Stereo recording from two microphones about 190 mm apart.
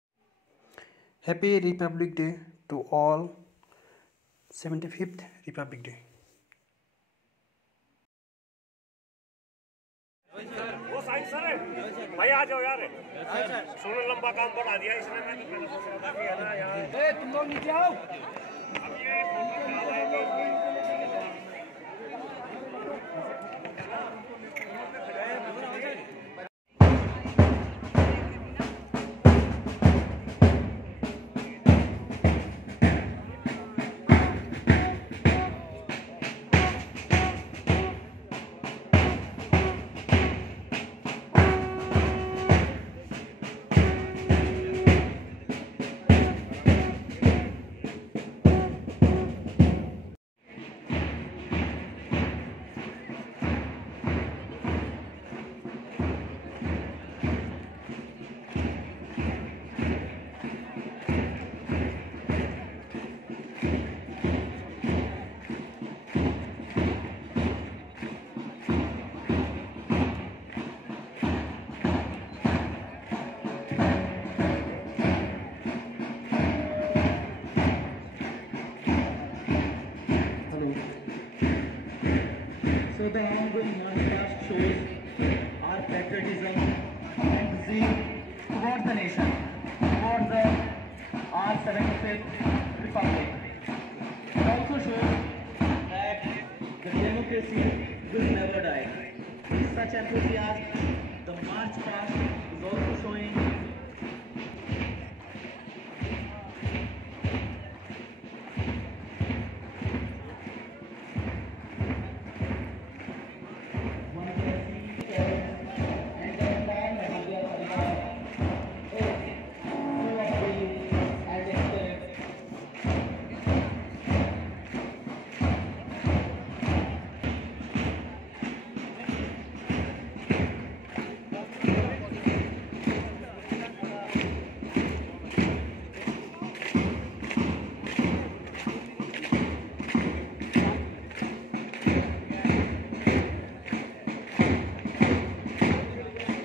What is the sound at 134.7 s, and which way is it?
Thump, 45° right (ahead or behind).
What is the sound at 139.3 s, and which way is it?
Thump, 45° right (ahead or behind).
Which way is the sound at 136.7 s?
40° right (ahead or behind).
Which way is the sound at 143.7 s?
50° right (ahead or behind).